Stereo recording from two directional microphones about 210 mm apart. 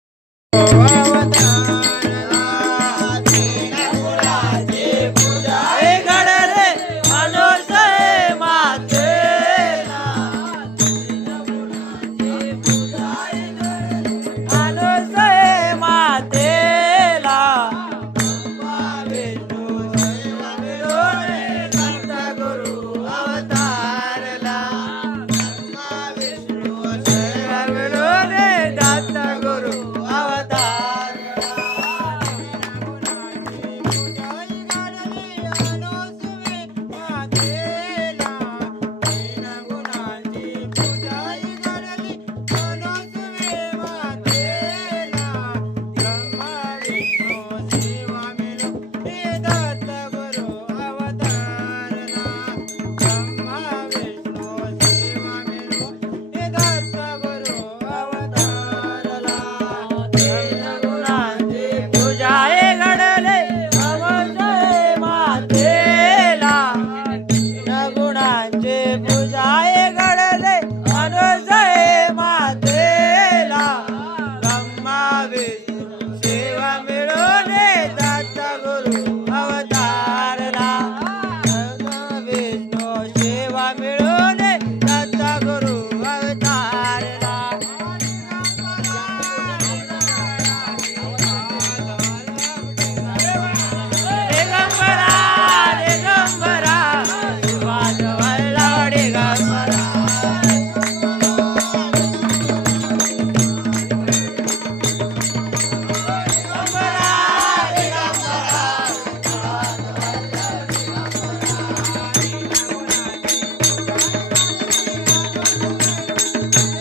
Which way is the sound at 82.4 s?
15° left (ahead or behind).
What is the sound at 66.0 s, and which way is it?
Music, centre (ahead or behind).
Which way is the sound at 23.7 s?
5° left (ahead or behind).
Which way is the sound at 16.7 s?
10° right (ahead or behind).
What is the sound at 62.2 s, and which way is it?
Music, 5° right (ahead or behind).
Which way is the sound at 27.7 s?
5° left (ahead or behind).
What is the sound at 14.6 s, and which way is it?
Music, 10° left (ahead or behind).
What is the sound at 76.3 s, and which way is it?
Music, 15° left (ahead or behind).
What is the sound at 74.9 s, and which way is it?
Music, 15° left (ahead or behind).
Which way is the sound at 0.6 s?
5° left (ahead or behind).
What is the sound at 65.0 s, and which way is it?
Music, 10° right (ahead or behind).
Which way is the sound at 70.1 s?
15° left (ahead or behind).